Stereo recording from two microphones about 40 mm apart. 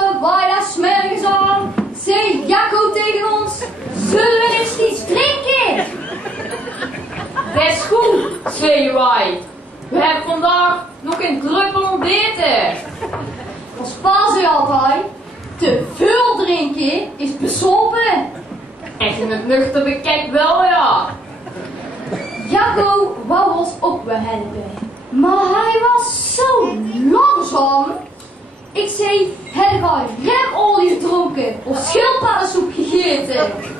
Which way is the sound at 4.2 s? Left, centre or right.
Left.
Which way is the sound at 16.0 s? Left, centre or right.
Left.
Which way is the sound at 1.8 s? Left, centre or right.
Left.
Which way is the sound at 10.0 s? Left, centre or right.
Right.